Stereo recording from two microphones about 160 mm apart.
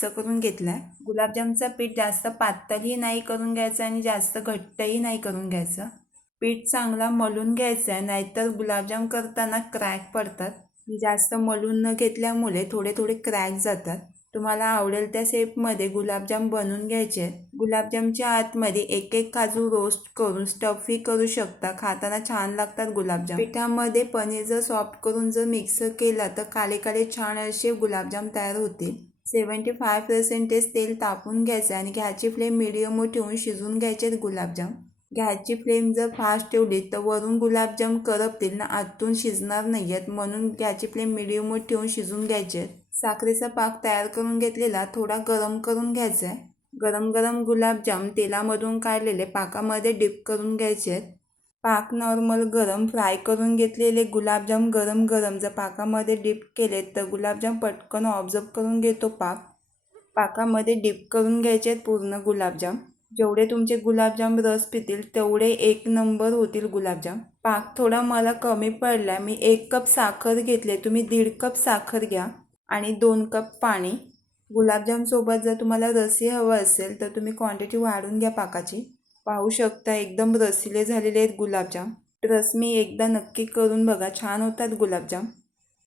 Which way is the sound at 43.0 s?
20° left (ahead or behind).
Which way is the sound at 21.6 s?
15° left (ahead or behind).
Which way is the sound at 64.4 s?
10° left (ahead or behind).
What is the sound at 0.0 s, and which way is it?
A woman's voice, 15° left (ahead or behind).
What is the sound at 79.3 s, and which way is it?
Speech, 5° left (ahead or behind).